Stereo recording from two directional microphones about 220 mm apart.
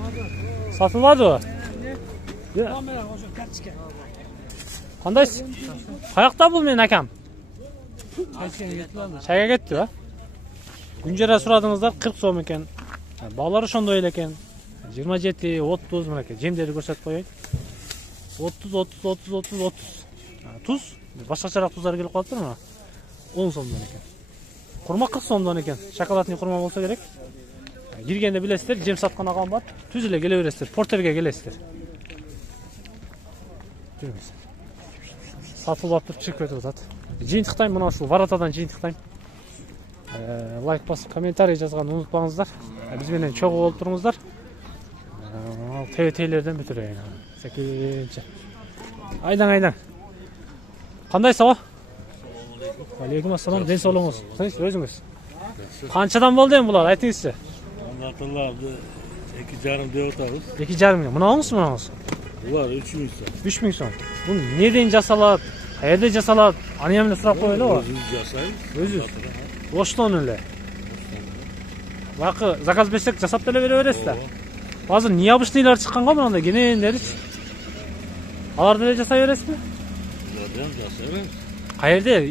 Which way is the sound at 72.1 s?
5° right (ahead or behind).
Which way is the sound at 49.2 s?
20° right (ahead or behind).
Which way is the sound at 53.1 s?
45° left (ahead or behind).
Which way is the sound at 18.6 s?
5° right (ahead or behind).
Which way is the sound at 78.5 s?
5° left (ahead or behind).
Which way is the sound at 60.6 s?
Centre (ahead or behind).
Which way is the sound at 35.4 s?
10° right (ahead or behind).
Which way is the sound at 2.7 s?
25° left (ahead or behind).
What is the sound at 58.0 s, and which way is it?
Speech, 40° left (ahead or behind).